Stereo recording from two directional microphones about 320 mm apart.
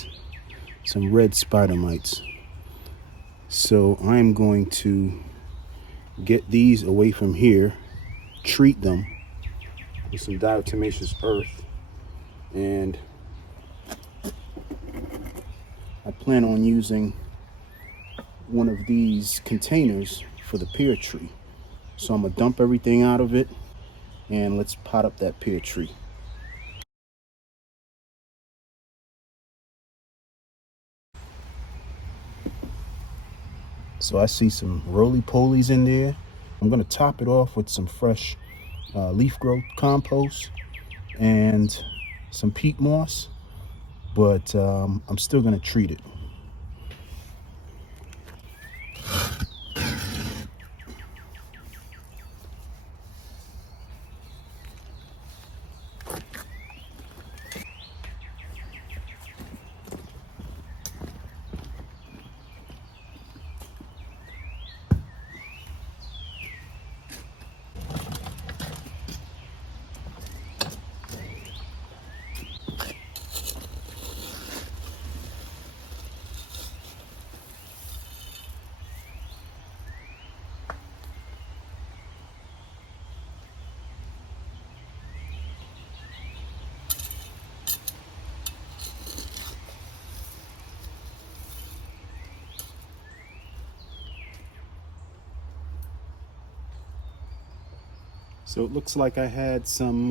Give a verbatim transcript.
some red spider mites. So I'm going to get these away from here, treat them with some diatomaceous earth, and I plan on using one of these containers for the pear tree. So I'm gonna dump everything out of it and let's pot up that pear tree. So I see some roly-polies in there. I'm gonna top it off with some fresh uh, leaf growth compost and some peat moss, but um, I'm still gonna treat it. So it looks like I had some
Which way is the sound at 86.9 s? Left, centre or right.
Centre.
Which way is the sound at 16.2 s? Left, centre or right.
Centre.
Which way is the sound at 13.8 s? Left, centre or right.
Centre.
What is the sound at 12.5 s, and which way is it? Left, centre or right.
Speech, centre.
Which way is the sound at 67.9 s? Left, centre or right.
Centre.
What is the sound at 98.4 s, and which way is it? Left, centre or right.
Speech, right.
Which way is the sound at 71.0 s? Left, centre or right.
Centre.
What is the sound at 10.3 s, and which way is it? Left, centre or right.
Speech, centre.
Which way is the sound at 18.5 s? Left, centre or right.
Centre.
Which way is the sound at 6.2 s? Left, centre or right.
Centre.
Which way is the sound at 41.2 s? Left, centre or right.
Centre.